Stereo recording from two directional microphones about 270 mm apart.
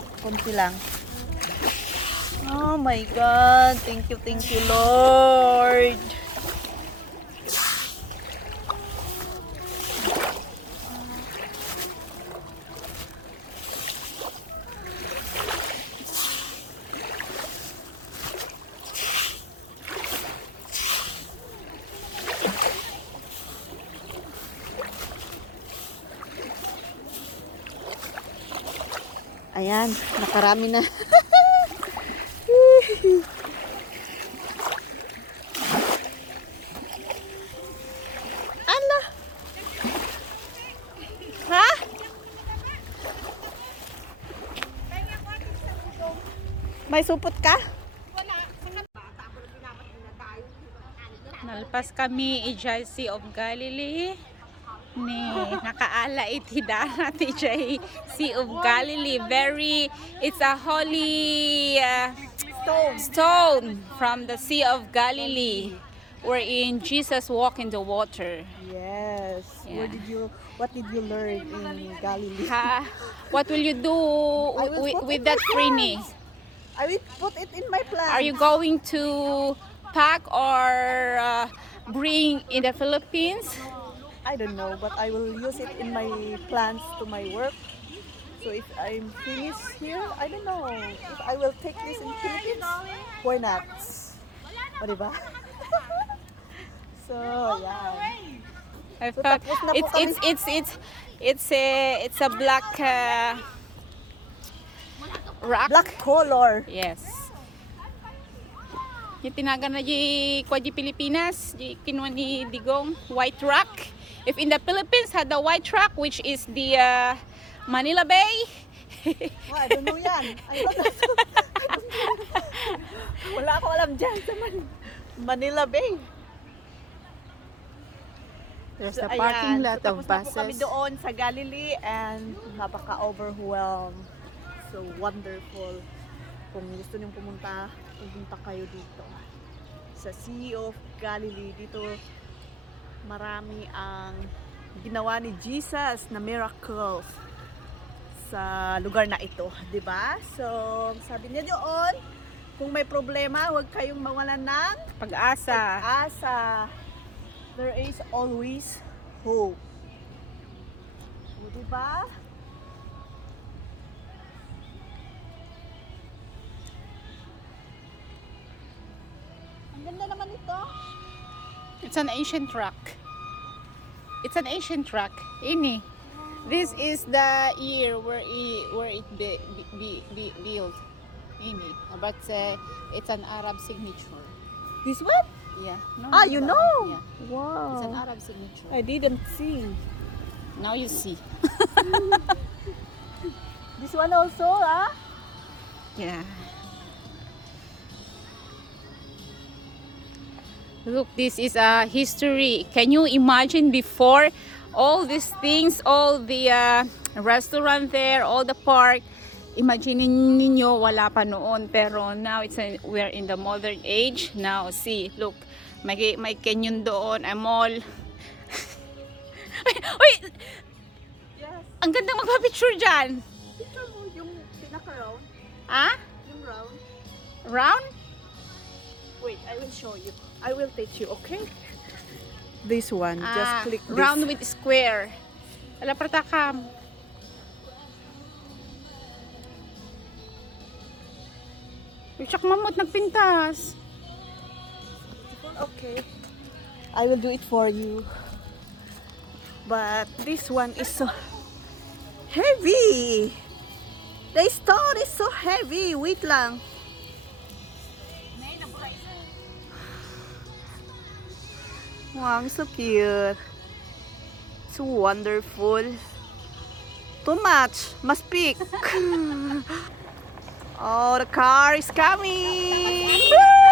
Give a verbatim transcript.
Kunti lang. Oh my God. Thank you, thank you, Lord. Ayan, nakarami na. Ala. Ha? May supot ka? Nalpas kami ijay Sea of Galilee. Ni nakaala iti darat ijay Sea of Galilee. Very, it's a holy uh, stone. stone from the Sea of Galilee, wherein Jesus walked in the water. Yes. Yeah. Where did you? What did you learn in Galilee? Ha, what will you do with, with that preenie? I will put it in my plants. Are you going to pack or uh, bring in the Philippines? I don't know, but I will use it in my plants to my work. So if I'm finished here, I don't know if I will take this in Philippines. Why not? O, diba? So yeah. So, it's it's it's it's it's a it's a black uh, rock. Black color. Yes. Yung tinaga na di kwa di Pilipinas, di kinuha ni Digong, white rock. If in the Philippines had the white rock, which is the uh, Manila Bay. Oh, I don't know yan. I don't know. Wala ako alam dyan sa Man Manila Bay. There's so, a parking ayan. lot so, of buses. Kami doon sa Galilee and napaka-overwhelmed. So wonderful. Kung gusto niyong pumunta, pumunta kayo dito sa Sea of Galilee. Dito marami ang ginawa ni Jesus na miracles sa lugar na ito, 'di ba? So, sabi niya doon, kung may problema, huwag kayong mawalan ng pag-asa. Pag-asa. There is always hope. O, 'di ba? Ang ganda naman ito. It's an ancient rock. It's an ancient rock. Ini. This is the year where it, where it be, be, be built. Ini. But uh, it's an Arab signature. This one? Yeah. No, ah, you know? Yeah. Wow. It's an Arab signature. I didn't see. Now you see. This one also, ah? Yeah. Look, this is a history. Can you imagine before all these things, all the uh, restaurant there, all the park? Imagine ninyo wala pa noon, pero now it's a, we're in the modern age. Now see, look, may may canyon doon, a mall. Ay, oy! Yes. Ang ganda magpa-picture diyan. Picture mo yung pinaka-round. Ah? Yung round. Round? Wait, I will show you. I will teach you, okay? This one, ah, just click this. Round with square. Ala pratakam. Isak mamot nagpintas. Okay. I will do it for you. But this one is so heavy. The stone is so heavy. Wait lang. Wow, so cute. So wonderful. Too much. Must pick. Oh, the car is coming.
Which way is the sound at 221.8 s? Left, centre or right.
Centre.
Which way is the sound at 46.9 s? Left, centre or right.
Centre.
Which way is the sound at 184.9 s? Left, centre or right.
Centre.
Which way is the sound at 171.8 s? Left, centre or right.
Centre.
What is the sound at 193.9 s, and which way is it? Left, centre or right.
Speech, centre.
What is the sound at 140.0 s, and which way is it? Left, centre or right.
Speech, centre.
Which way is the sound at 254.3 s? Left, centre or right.
Centre.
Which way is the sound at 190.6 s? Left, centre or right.
Centre.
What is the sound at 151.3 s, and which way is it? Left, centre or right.
Speech, centre.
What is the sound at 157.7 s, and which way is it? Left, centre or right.
Speech, centre.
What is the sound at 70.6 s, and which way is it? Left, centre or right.
A woman's voice, centre.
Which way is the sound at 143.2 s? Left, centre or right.
Centre.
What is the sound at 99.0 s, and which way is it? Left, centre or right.
Speech, centre.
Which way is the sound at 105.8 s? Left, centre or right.
Centre.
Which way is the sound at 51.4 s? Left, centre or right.
Centre.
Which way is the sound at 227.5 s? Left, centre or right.
Centre.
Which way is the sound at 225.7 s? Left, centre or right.
Centre.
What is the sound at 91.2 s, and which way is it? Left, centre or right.
Children playing, centre.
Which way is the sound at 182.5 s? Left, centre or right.
Centre.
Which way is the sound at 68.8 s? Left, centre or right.
Centre.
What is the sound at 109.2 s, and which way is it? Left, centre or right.
Speech, centre.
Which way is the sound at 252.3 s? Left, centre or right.
Centre.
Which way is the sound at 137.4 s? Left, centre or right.
Centre.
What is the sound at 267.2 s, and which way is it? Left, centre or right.
Speech, centre.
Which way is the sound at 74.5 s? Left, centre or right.
Centre.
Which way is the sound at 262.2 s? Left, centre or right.
Centre.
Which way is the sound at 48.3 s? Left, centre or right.
Right.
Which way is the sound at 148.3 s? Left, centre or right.
Centre.